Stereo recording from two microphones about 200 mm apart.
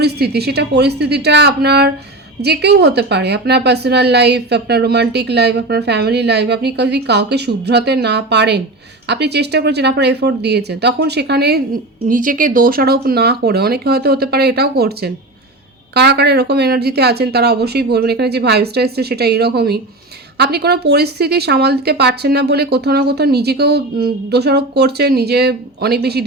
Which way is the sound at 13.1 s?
55° right (ahead or behind).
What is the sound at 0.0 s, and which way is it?
A woman's voice, 55° right (ahead or behind).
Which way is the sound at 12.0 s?
40° right (ahead or behind).